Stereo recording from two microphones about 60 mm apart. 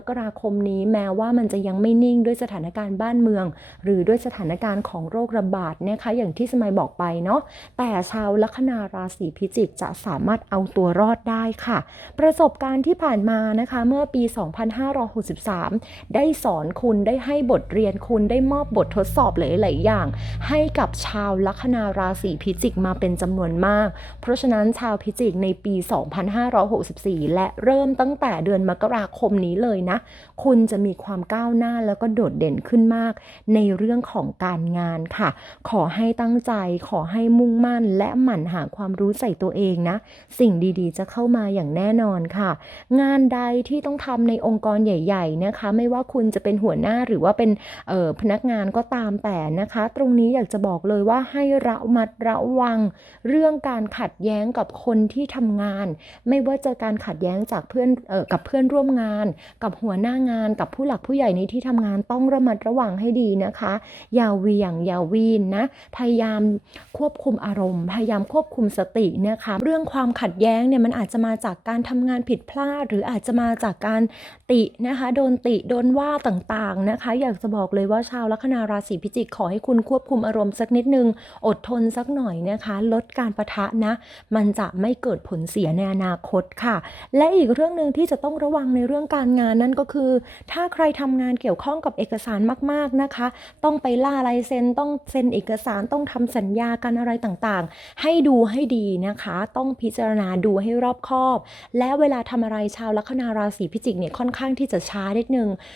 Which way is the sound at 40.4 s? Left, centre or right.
Right.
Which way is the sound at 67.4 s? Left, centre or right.
Right.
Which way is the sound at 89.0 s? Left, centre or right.
Right.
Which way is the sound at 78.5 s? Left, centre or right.
Centre.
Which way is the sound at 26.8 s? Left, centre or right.
Right.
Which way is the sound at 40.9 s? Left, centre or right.
Right.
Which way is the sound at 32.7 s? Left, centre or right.
Right.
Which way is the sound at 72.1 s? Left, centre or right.
Centre.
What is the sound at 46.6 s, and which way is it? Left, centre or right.
A woman's voice, centre.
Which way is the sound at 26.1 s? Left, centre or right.
Centre.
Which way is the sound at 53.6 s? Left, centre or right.
Right.